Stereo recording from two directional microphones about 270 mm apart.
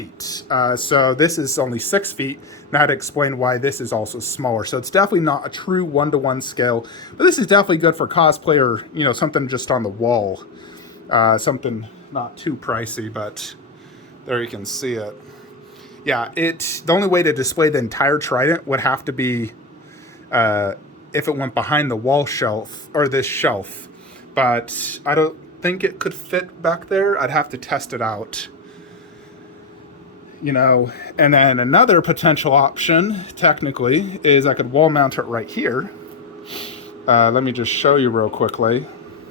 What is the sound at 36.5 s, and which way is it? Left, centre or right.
Gasp, centre.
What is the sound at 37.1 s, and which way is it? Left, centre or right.
Speech, left.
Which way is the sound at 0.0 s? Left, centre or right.
Centre.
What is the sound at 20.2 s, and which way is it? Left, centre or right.
Speech, centre.